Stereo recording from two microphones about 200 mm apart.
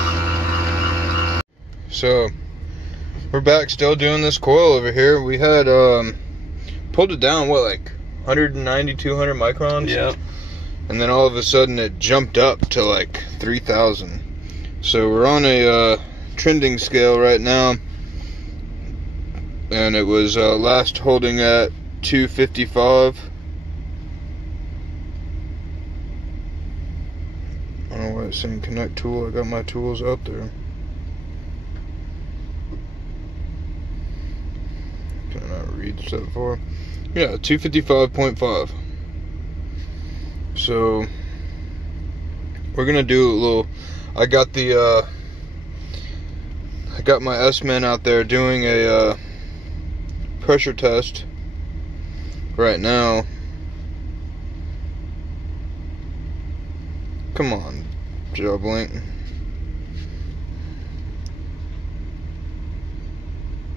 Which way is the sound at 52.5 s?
Centre (ahead or behind).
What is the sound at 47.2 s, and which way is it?
Speech, 5° right (ahead or behind).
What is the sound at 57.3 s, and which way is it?
Speech, 5° right (ahead or behind).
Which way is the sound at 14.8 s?
5° right (ahead or behind).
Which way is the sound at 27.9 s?
10° right (ahead or behind).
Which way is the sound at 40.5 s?
10° right (ahead or behind).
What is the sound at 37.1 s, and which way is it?
Speech, centre (ahead or behind).